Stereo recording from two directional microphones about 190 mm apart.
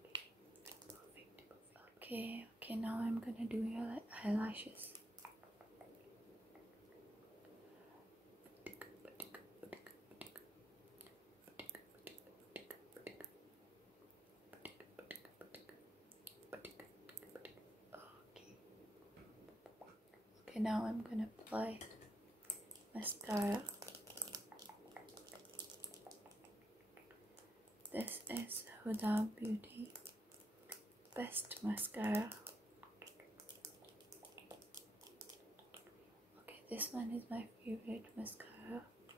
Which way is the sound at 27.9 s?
10° right (ahead or behind).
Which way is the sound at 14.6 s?
10° right (ahead or behind).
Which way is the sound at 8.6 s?
10° right (ahead or behind).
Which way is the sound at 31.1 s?
10° right (ahead or behind).